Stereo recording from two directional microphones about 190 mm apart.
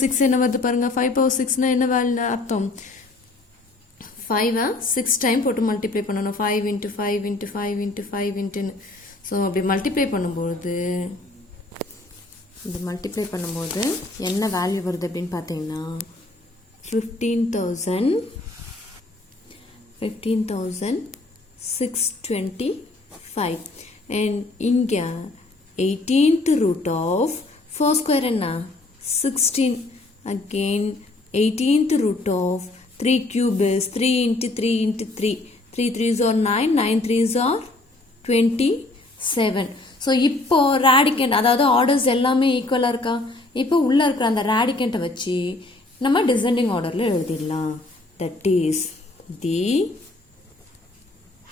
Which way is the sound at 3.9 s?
50° left (ahead or behind).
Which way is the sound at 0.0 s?
40° left (ahead or behind).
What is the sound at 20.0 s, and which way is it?
Speech, 30° left (ahead or behind).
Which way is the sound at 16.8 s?
35° left (ahead or behind).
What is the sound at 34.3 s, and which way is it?
A woman's voice, 30° left (ahead or behind).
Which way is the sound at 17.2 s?
40° left (ahead or behind).